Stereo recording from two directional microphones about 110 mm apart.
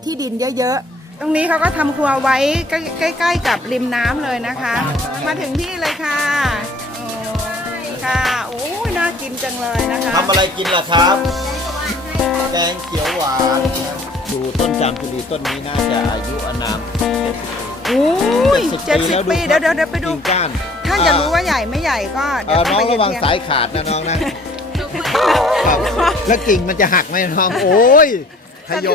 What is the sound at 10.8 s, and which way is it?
Music, 40° right (ahead or behind).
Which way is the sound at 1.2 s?
10° right (ahead or behind).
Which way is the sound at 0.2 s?
35° right (ahead or behind).